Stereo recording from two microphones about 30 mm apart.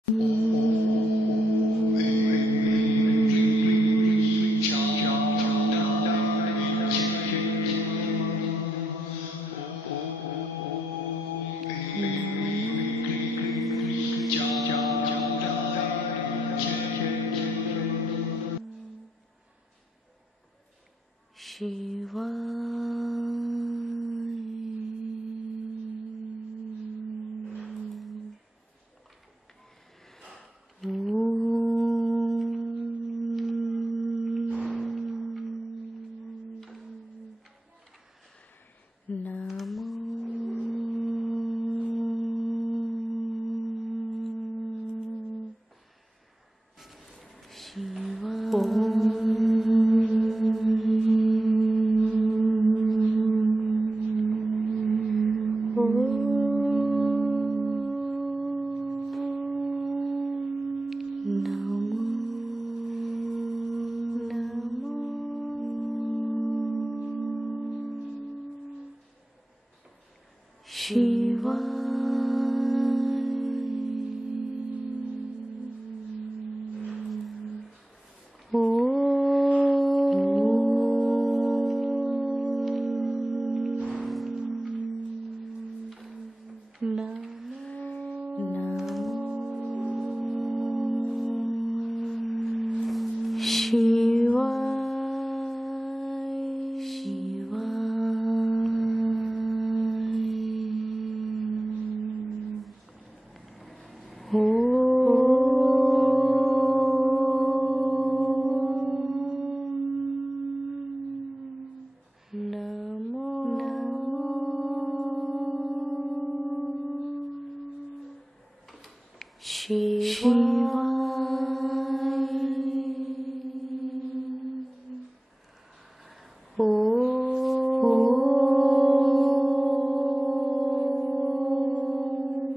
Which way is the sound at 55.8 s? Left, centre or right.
Centre.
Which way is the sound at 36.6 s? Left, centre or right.
Centre.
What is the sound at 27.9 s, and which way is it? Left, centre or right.
Music, centre.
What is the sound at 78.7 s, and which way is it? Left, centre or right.
Mantra, centre.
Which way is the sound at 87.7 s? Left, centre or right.
Left.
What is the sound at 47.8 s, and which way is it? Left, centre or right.
Mantra, centre.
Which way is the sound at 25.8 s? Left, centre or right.
Right.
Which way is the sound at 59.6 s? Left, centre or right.
Centre.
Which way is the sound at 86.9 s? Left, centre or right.
Centre.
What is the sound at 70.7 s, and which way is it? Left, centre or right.
Music, centre.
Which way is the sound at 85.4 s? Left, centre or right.
Centre.